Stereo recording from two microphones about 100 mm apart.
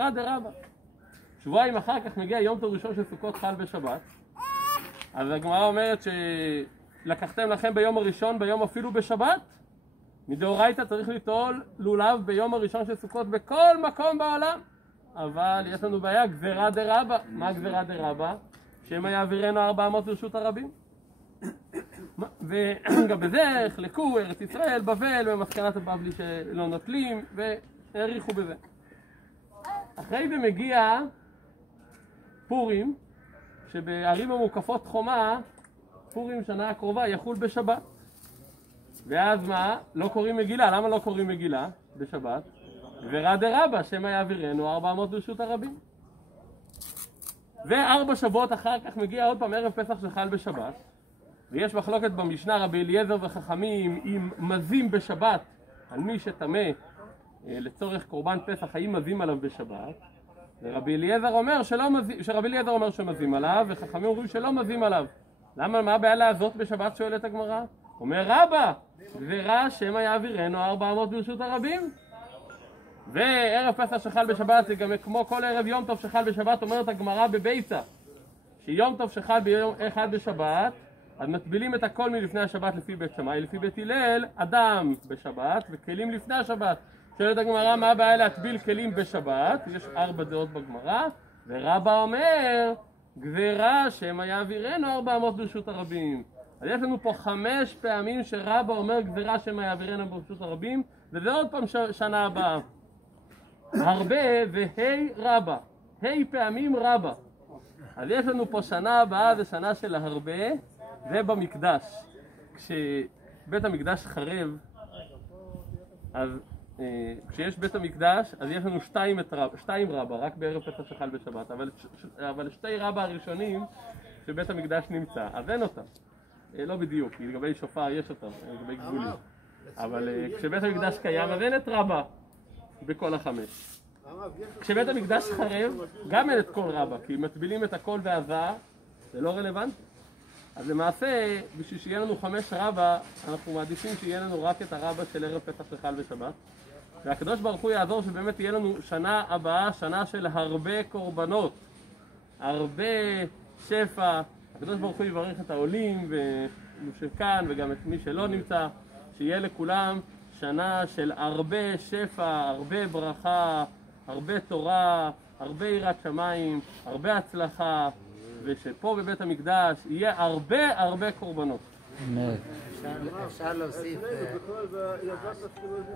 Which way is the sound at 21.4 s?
35° right (ahead or behind).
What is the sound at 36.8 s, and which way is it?
Speech, 20° right (ahead or behind).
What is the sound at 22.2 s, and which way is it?
Speech, 20° right (ahead or behind).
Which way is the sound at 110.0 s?
25° right (ahead or behind).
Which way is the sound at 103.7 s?
30° right (ahead or behind).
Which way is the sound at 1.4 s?
25° right (ahead or behind).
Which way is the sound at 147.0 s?
25° right (ahead or behind).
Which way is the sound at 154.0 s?
20° right (ahead or behind).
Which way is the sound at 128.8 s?
20° left (ahead or behind).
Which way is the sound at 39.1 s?
25° right (ahead or behind).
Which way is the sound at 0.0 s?
30° right (ahead or behind).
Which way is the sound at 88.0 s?
25° right (ahead or behind).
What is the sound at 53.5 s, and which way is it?
Speech, 35° right (ahead or behind).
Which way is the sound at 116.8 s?
20° right (ahead or behind).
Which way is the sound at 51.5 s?
20° right (ahead or behind).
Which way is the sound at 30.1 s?
30° right (ahead or behind).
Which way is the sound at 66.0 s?
20° right (ahead or behind).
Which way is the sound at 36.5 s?
35° right (ahead or behind).